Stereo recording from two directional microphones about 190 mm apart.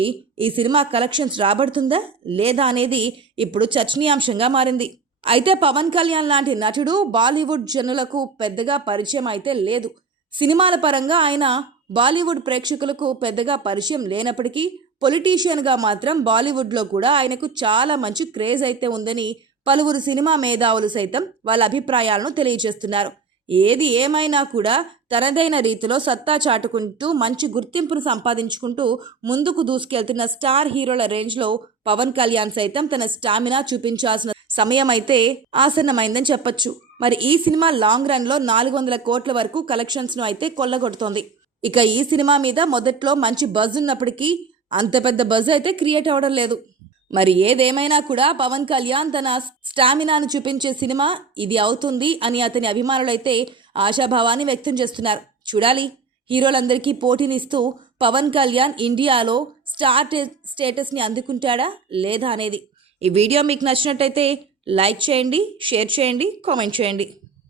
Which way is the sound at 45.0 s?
25° right (ahead or behind).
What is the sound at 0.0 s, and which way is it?
A woman's voice, 30° right (ahead or behind).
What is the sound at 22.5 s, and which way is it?
A woman's voice, 25° right (ahead or behind).